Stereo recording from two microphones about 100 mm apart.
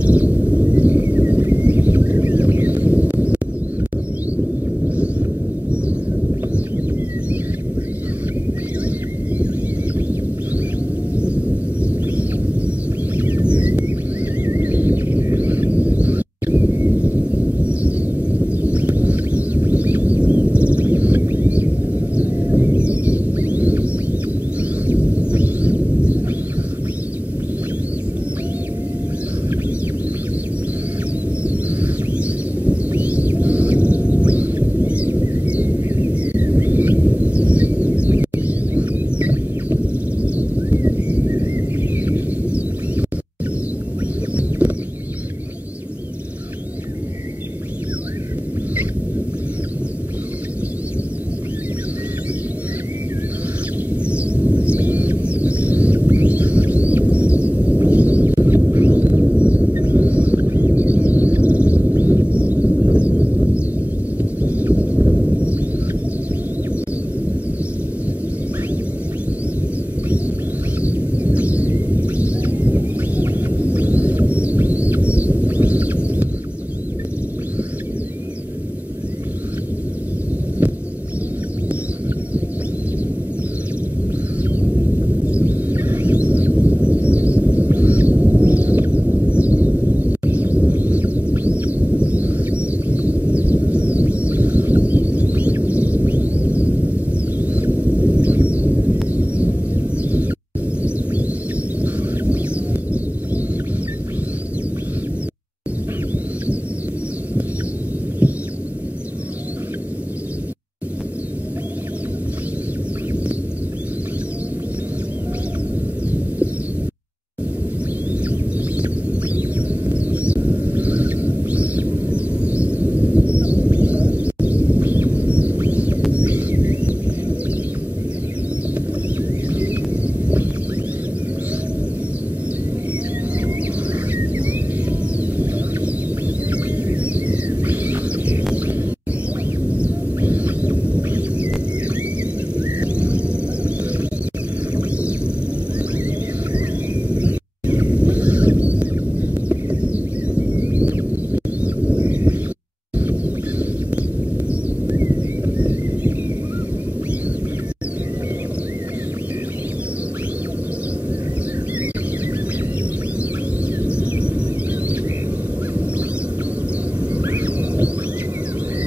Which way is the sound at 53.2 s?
15° right (ahead or behind).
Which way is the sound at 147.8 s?
15° right (ahead or behind).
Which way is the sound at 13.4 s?
15° right (ahead or behind).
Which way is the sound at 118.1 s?
15° right (ahead or behind).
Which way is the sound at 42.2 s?
15° right (ahead or behind).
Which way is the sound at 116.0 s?
15° right (ahead or behind).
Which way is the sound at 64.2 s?
15° right (ahead or behind).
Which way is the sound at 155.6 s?
15° right (ahead or behind).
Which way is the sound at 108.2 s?
15° right (ahead or behind).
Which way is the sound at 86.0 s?
15° right (ahead or behind).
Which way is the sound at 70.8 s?
15° right (ahead or behind).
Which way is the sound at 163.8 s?
15° right (ahead or behind).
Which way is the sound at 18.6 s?
15° right (ahead or behind).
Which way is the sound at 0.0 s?
15° right (ahead or behind).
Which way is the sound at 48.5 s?
15° right (ahead or behind).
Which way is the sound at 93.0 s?
15° right (ahead or behind).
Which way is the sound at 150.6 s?
15° right (ahead or behind).